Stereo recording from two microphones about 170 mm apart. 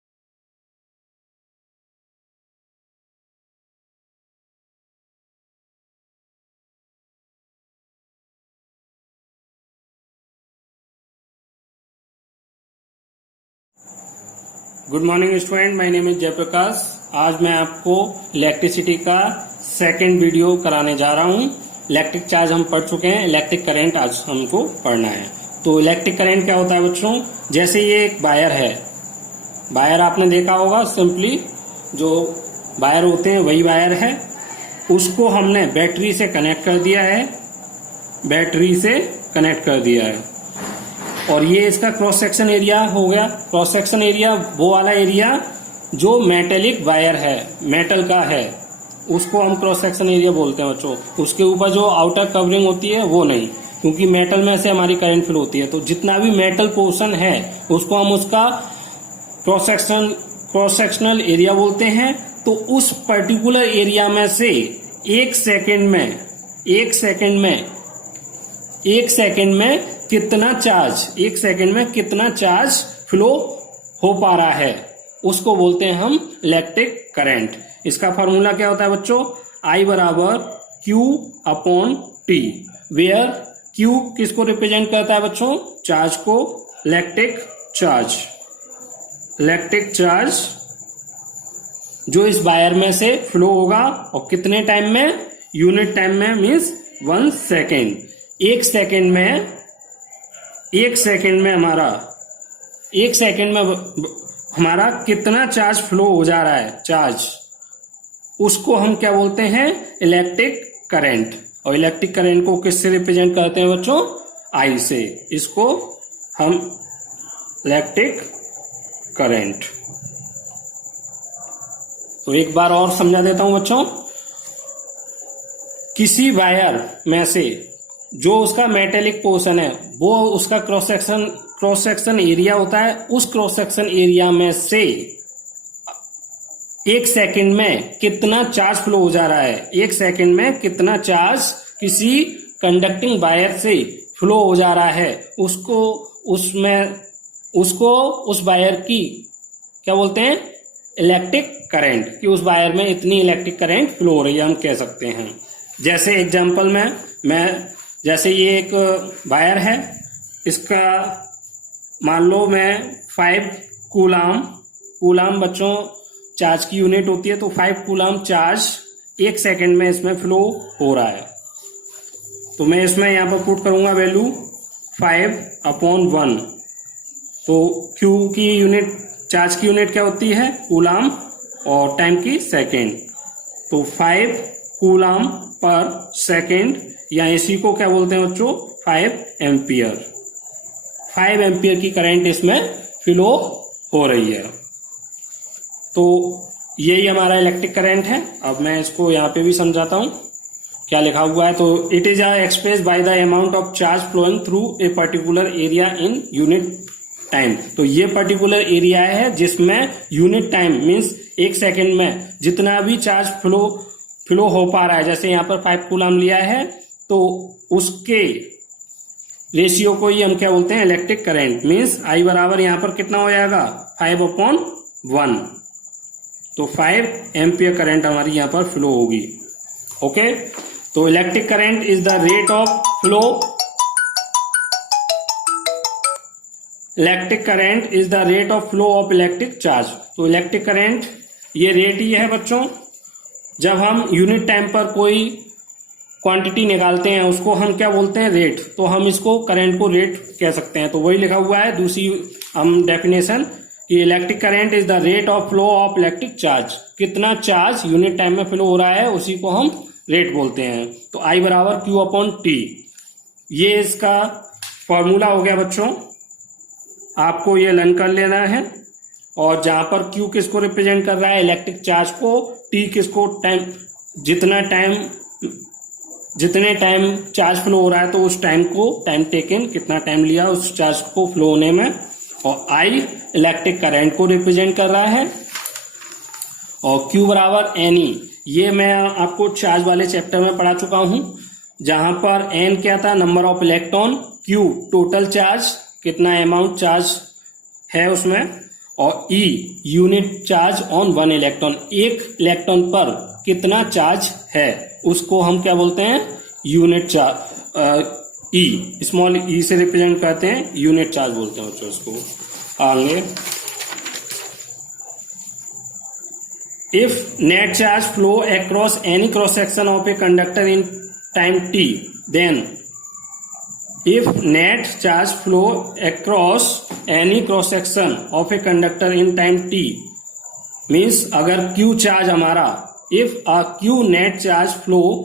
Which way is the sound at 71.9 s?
50° right (ahead or behind).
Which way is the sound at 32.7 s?
35° right (ahead or behind).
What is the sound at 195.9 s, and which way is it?
A man's voice, 45° right (ahead or behind).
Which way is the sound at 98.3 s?
45° right (ahead or behind).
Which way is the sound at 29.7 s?
45° right (ahead or behind).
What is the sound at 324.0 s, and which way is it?
Speech, 50° right (ahead or behind).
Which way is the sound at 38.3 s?
55° right (ahead or behind).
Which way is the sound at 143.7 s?
40° right (ahead or behind).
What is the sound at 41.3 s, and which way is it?
A man's voice, 55° right (ahead or behind).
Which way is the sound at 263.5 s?
50° right (ahead or behind).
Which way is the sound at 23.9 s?
40° right (ahead or behind).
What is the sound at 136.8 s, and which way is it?
Speech, 55° right (ahead or behind).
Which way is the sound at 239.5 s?
50° right (ahead or behind).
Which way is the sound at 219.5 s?
45° right (ahead or behind).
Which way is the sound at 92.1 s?
55° right (ahead or behind).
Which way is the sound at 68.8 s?
50° right (ahead or behind).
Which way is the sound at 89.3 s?
60° right (ahead or behind).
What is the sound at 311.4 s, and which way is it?
Speech, 40° right (ahead or behind).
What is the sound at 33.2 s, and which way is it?
Speech, 50° right (ahead or behind).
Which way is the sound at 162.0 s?
60° right (ahead or behind).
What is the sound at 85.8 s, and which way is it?
Speech, 60° right (ahead or behind).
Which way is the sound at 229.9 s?
35° right (ahead or behind).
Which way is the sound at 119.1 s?
50° right (ahead or behind).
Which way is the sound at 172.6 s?
60° right (ahead or behind).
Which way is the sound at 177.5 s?
60° right (ahead or behind).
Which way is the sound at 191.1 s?
55° right (ahead or behind).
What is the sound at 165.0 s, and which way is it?
A man's voice, 50° right (ahead or behind).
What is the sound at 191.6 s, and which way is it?
A man's voice, 50° right (ahead or behind).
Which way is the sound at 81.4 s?
65° right (ahead or behind).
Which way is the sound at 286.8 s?
50° right (ahead or behind).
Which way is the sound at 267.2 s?
65° right (ahead or behind).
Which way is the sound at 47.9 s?
45° right (ahead or behind).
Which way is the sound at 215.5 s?
45° right (ahead or behind).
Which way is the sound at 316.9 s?
50° right (ahead or behind).